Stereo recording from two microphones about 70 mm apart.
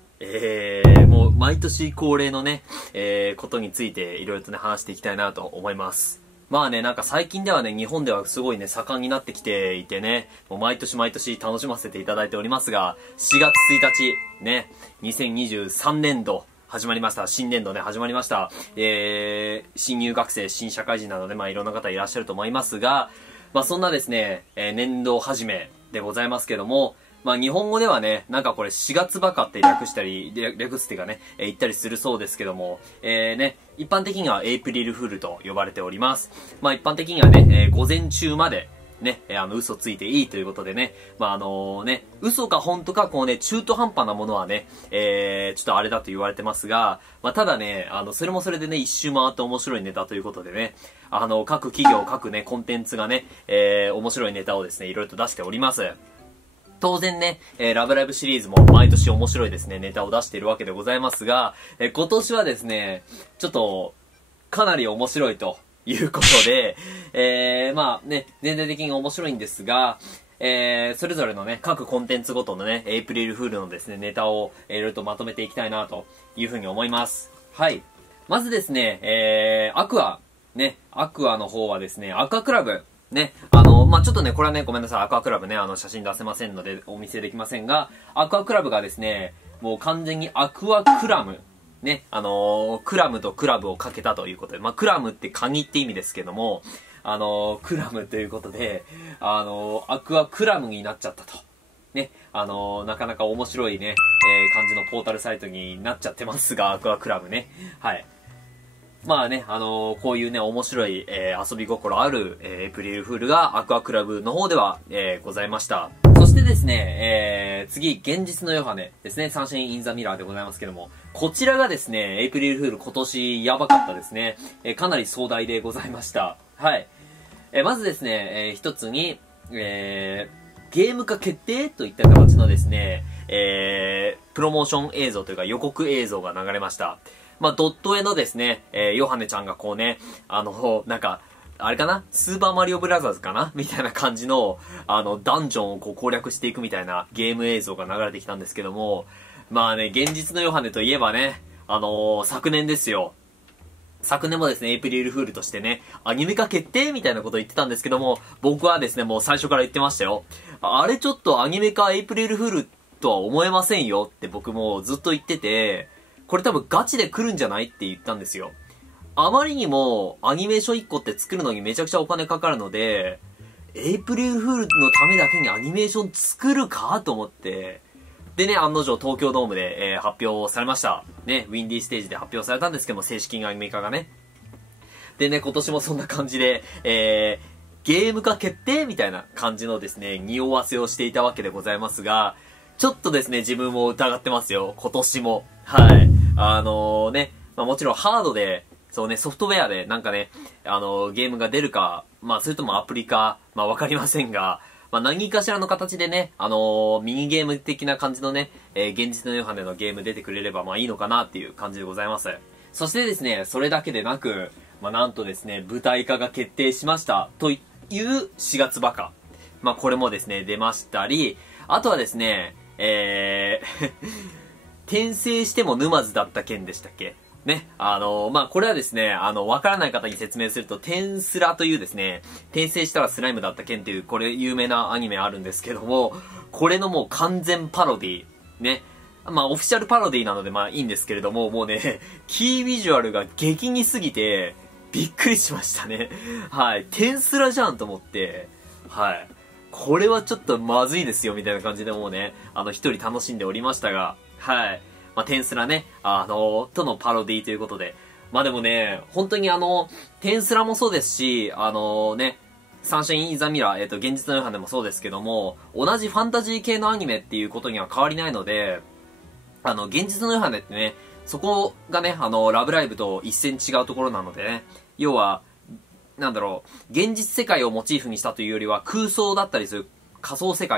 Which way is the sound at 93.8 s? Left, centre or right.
Centre.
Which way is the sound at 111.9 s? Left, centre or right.
Right.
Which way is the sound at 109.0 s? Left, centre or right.
Right.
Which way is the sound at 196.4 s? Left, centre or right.
Centre.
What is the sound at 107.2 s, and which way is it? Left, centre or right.
Speech, right.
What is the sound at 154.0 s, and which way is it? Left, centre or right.
Speech, centre.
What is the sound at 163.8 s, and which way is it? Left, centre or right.
Speech, centre.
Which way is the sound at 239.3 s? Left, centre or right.
Right.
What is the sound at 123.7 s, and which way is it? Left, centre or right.
Speech, centre.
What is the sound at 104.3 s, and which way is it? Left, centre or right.
Speech, centre.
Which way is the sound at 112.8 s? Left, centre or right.
Centre.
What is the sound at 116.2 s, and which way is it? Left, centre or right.
Speech, right.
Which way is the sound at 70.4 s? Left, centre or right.
Right.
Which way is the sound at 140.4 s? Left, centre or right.
Centre.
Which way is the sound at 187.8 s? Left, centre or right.
Centre.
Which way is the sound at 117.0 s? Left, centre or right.
Centre.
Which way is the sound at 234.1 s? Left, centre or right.
Right.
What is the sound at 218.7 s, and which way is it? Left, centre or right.
Speech, centre.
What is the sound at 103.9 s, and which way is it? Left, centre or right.
Music, centre.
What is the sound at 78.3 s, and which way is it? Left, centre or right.
Speech, right.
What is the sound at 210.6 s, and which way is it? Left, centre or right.
A man's voice, centre.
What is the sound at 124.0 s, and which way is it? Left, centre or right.
Speech, right.